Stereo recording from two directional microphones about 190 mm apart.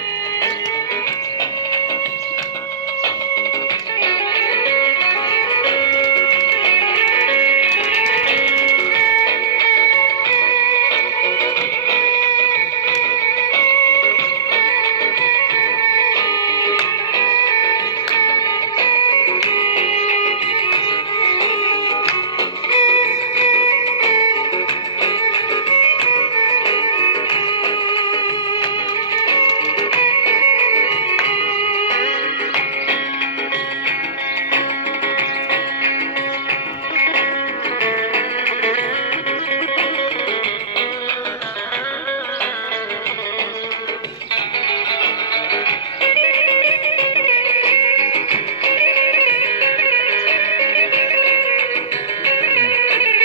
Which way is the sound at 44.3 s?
25° left (ahead or behind).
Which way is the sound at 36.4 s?
30° left (ahead or behind).